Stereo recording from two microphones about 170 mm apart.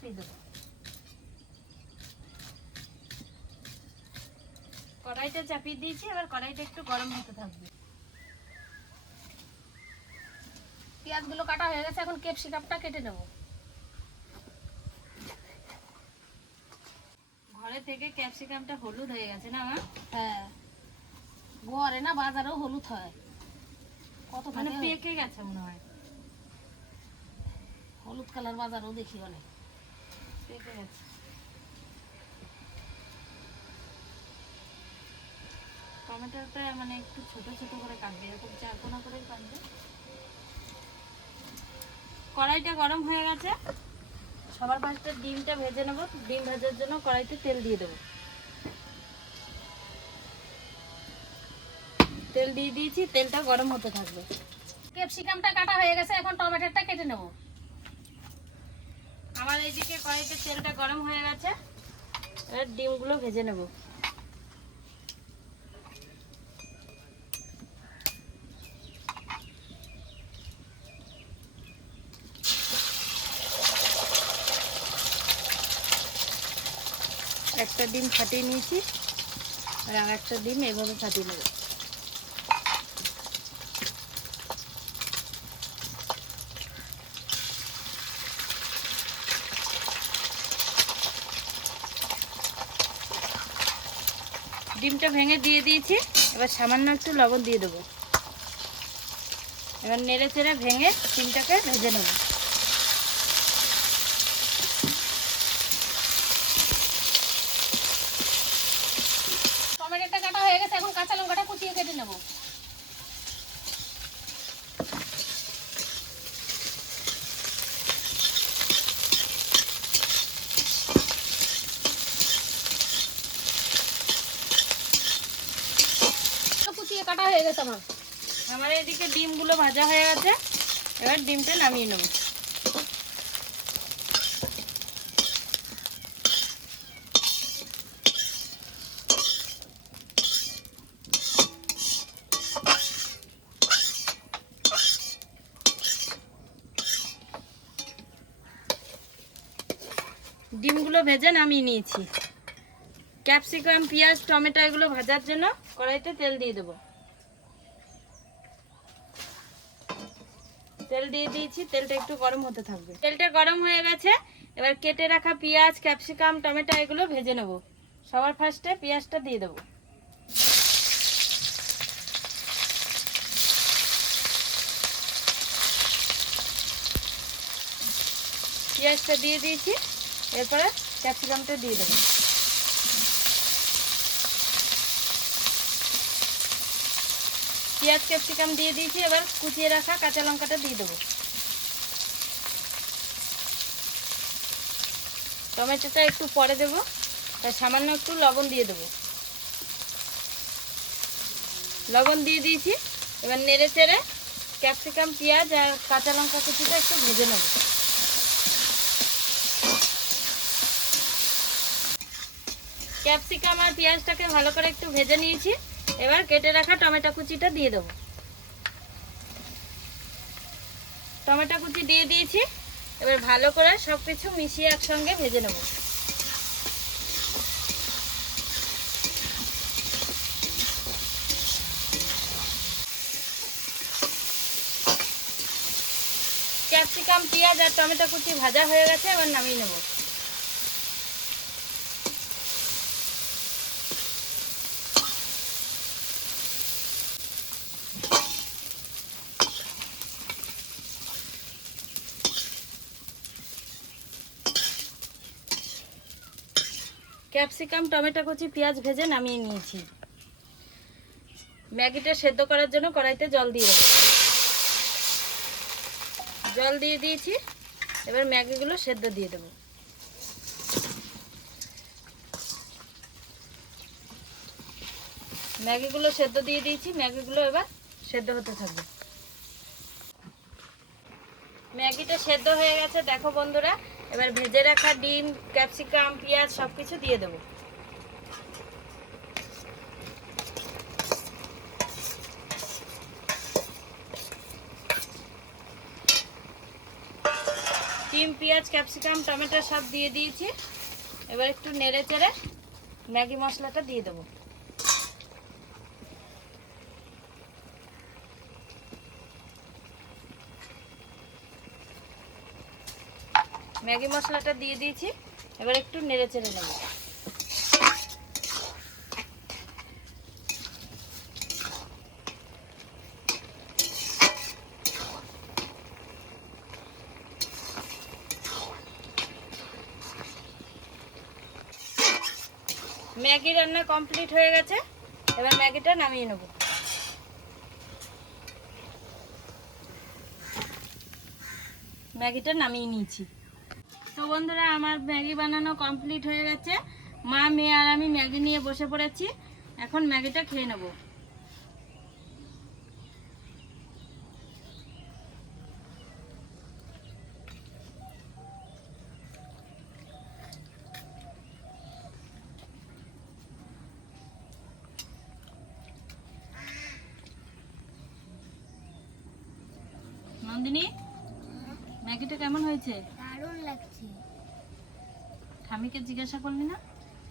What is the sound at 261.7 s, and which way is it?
Speech, 60° right (ahead or behind).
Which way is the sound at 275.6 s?
55° right (ahead or behind).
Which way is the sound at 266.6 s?
60° right (ahead or behind).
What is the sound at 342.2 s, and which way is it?
Speech, 30° right (ahead or behind).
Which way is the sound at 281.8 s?
55° right (ahead or behind).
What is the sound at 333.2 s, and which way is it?
Speech, 45° right (ahead or behind).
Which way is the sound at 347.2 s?
25° right (ahead or behind).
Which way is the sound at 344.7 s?
25° right (ahead or behind).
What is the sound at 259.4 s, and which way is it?
Speech, 30° right (ahead or behind).